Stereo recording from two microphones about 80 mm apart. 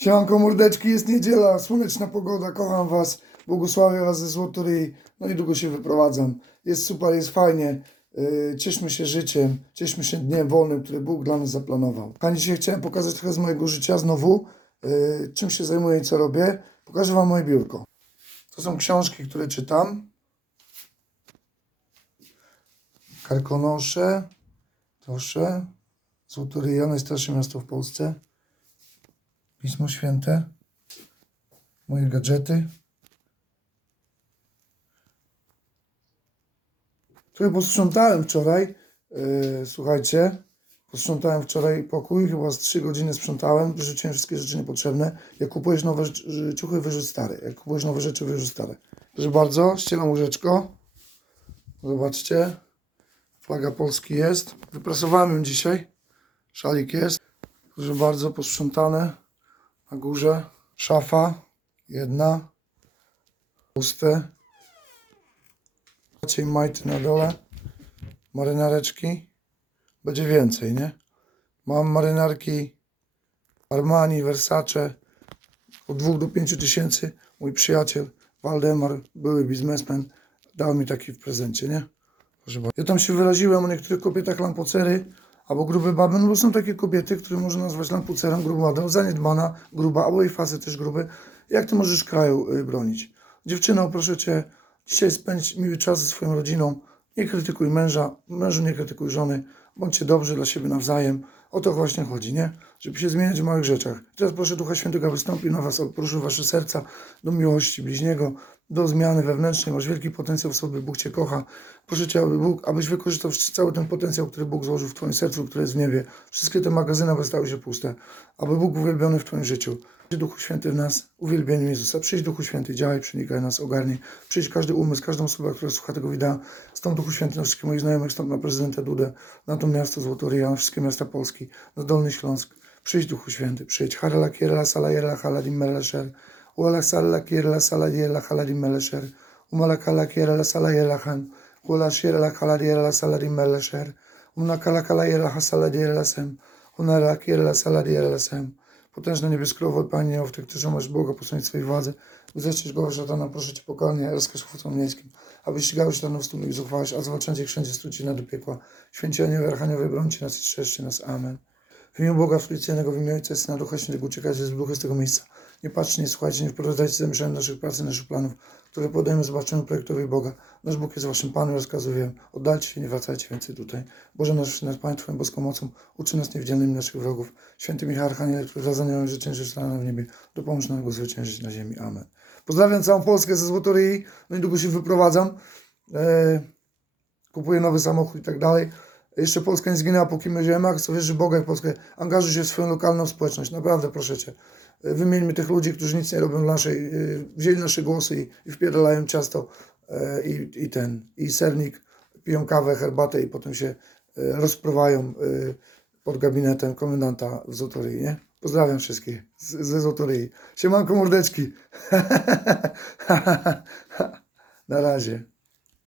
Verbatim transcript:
Siemanko mordeczki, jest niedziela, słoneczna pogoda, kocham was, błogosławię was ze Złotoryi, no i długo się wyprowadzam. Jest super, jest fajnie, yy, cieszmy się życiem, cieszmy się dniem wolnym, który Bóg dla nas zaplanował. Kochani, dzisiaj chciałem pokazać trochę z mojego życia znowu, yy, czym się zajmuję i co robię. Pokażę wam moje biurko. To są książki, które czytam. Karkonosze, proszę, Złotoryja, najstarsze miasto w Polsce. Pismo Święte, moje gadżety. Trochę posprzątałem wczoraj, yy, słuchajcie, posprzątałem wczoraj pokój, chyba z trzy godziny sprzątałem, wyrzuciłem wszystkie rzeczy niepotrzebne. Jak kupujesz nowe ciuchy, wyrzuć stare. Jak kupujesz nowe rzeczy, wyrzuć stare. Proszę bardzo, ścielam łóżeczko. Zobaczcie, flaga Polski jest. Wyprasowałem ją dzisiaj, szalik jest. Proszę bardzo, posprzątane. Na górze szafa, jedna, puste, raczej majty na dole, marynareczki, będzie więcej, nie? Mam marynarki Armani, Versace, od dwóch do pięciu tysięcy. Mój przyjaciel Waldemar, były biznesmen, dał mi taki w prezencie, nie? Proszę bardzo. Ja tam się wyraziłem o niektórych kobietach lampocery, albo grube baby, no bo są takie kobiety, które można nazwać lampucerem, grubą, zaniedbana, gruba, albo i facet też gruby. Jak ty możesz kraju y, bronić? Dziewczyno, proszę cię, dzisiaj spędź miły czas ze swoją rodziną, nie krytykuj męża, mężu nie krytykuj żony, bądźcie dobrzy dla siebie nawzajem. O to właśnie chodzi, nie? Żeby się zmieniać w małych rzeczach. Teraz proszę Ducha Świętego, aby wystąpił na was, poruszył wasze serca do miłości bliźniego, do zmiany wewnętrznej. Masz wielki potencjał w sobie, Bóg cię kocha. Proszę cię, aby Bóg, abyś wykorzystał cały ten potencjał, który Bóg złożył w twoim sercu, który jest w niebie. Wszystkie te magazyny, aby stały się puste. Aby Bóg uwielbiony w twoim życiu. Przyjdź Duchu Święty w nas, uwielbieniem Jezusa. Przyjdź Duchu Święty, działaj, przenikaj nas, ogarnij. Przyjdź każdy umysł, każdą osobę, która słucha tego wideo. Stąd Duchu Święty na wszystkich moich znajomych, stąd na prezydenta Dudę, na to miasto Złotoryja, na wszystkie miasta Polski, na Dolny Śląsk. Przyjdź Duchu Święty, przyjdź. Harala kierla salajela haladim melesher. Uala salla kierla salajela haladim melesher. Umalakala kierla salajela han. Uala shierla haladiela saladim melesher. Umnakala kalajela hasaladiela sem. Unala kierla saladiela sem. Potężne niebieskrowo, Panie, w tych, którzy masz Boga po stronie swojej władzy. Wyzeszczysz go, szatana, proszę cię pokornie, rozkaż chwałcą miejskim. Abyś ścigałeś sztanów stół i zuchwałeś, a zobaczęcie wszędzie struci na do piekła. Święci aniołowie, archaniowie, brońcie nas i strzeżcie nas. Amen. W imię Boga Trójcyjnego, w imię Ojca, Syna, Ducha Świętego, uciekajcie z duchy z tego miejsca. Nie patrzcie, nie słuchajcie, nie wprowadzajcie zamieszania naszych pracy, naszych planów, które podajemy zobaczeniu projektowi Boga. Nasz Bóg jest waszym Panem, rozkazuje. Oddalcie się, nie wracajcie więcej tutaj. Boże nasz, nasz Panie, Twoją boską mocą, uczy nas niewidzialnymi naszych wrogów. Święty Michał Archaniel, który razem zwyciężysz w niebie, dopomóż nam go zwyciężyć na ziemi. Amen. Pozdrawiam całą Polskę ze Złotoryi, no niedługo się wyprowadzam. Eee, kupuję nowy samochód i tak dalej. Jeszcze Polska nie zginęła, póki my ziemiach, co wierzy Boga i Polskę. Angażuj się w swoją lokalną społeczność. Naprawdę, proszę cię. Wymieńmy tych ludzi, którzy nic nie robią dla naszej, wzięli nasze głosy i, i wpierdalają ciasto i, i ten, i sernik, piją kawę, herbatę i potem się rozpruwają pod gabinetem komendanta w Złotoryi, nie? Pozdrawiam wszystkich z, ze Złotoryi. Siemanko mordeczki. Na razie.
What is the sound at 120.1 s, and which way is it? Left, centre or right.
Speech, left.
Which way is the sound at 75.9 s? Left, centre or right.
Left.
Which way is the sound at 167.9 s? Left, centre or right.
Left.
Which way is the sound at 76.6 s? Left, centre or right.
Left.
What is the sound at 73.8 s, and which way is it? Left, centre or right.
Speech, left.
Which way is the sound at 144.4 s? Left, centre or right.
Left.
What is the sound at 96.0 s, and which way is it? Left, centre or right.
Speech, left.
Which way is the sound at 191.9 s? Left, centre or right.
Left.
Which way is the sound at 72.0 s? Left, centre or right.
Centre.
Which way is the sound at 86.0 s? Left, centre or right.
Left.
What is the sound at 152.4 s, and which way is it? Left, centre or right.
Speech, left.